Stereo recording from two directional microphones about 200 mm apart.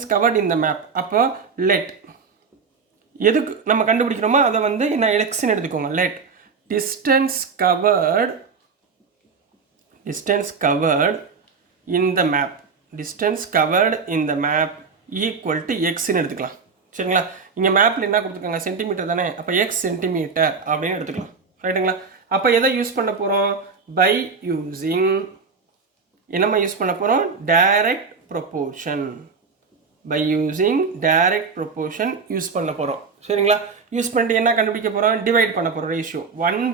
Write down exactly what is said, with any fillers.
covered in the map. அப்போ let எதுக்கு நம்ம கண்டுபிடிக்கிறோமோ அதை வந்து என்ன x ன்னு எடுத்துக்கோங்க. let distance covered distance covered in the map distance covered in the map equal to x ன்னு எடுத்துக்கலாம். சரிங்களா? இங்க மேப்ல என்ன கொடுத்திருக்காங்க சென்டிமீட்டர் தானே. அப்ப x சென்டிமீட்டர் அப்படினு எடுத்துக்கலாம். ரைட்டுங்களா? அப்ப எதை யூஸ் பண்ண போறோம்? by using என்னமா யூஸ் பண்ண போறோம்? direct proportion. by using direct proportion use பண்ண போறோம். சரிங்களா? யூஸ் பண்ணிட்டு என்ன கண்டுபிடிக்க போறோம்? டிவைட் பண்ண போறோம் ரேஷியோ. one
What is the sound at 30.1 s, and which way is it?
Speech, 45° right (ahead or behind).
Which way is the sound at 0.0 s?
40° right (ahead or behind).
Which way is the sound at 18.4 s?
45° right (ahead or behind).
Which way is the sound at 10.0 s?
40° right (ahead or behind).